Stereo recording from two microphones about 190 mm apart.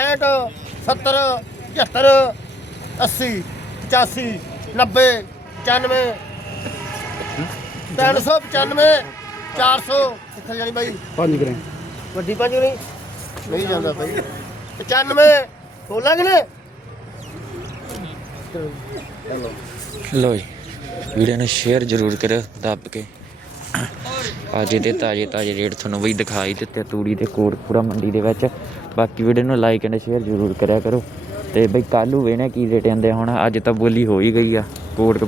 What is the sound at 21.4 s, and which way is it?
Speech, 25° right (ahead or behind).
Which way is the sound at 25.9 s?
Centre (ahead or behind).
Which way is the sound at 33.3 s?
10° left (ahead or behind).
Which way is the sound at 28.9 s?
10° left (ahead or behind).